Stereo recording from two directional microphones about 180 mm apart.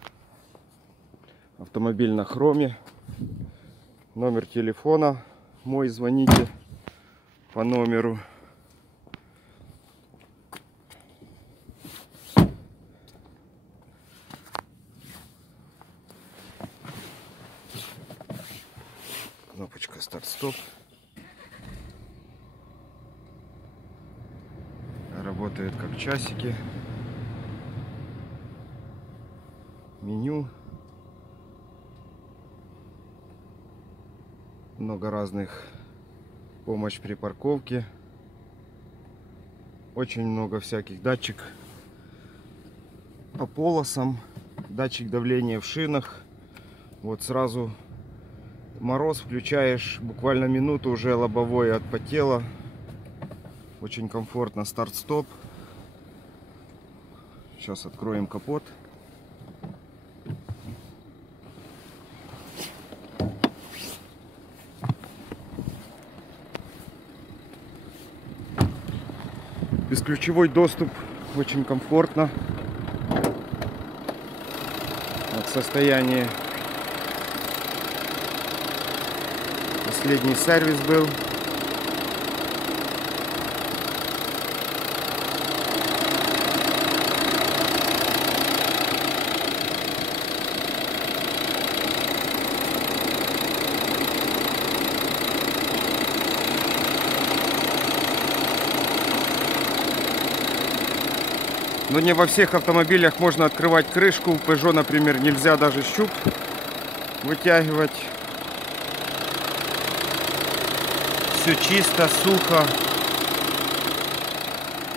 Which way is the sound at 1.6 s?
25° right (ahead or behind).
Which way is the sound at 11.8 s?
30° left (ahead or behind).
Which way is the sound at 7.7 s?
Centre (ahead or behind).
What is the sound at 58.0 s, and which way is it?
Speech, 10° right (ahead or behind).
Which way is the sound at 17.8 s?
35° left (ahead or behind).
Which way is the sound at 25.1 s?
Centre (ahead or behind).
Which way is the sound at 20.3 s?
30° left (ahead or behind).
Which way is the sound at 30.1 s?
15° right (ahead or behind).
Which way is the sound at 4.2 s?
15° right (ahead or behind).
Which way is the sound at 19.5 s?
10° left (ahead or behind).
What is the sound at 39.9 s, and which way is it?
Speech, 20° right (ahead or behind).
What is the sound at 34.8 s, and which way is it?
Speech, 10° right (ahead or behind).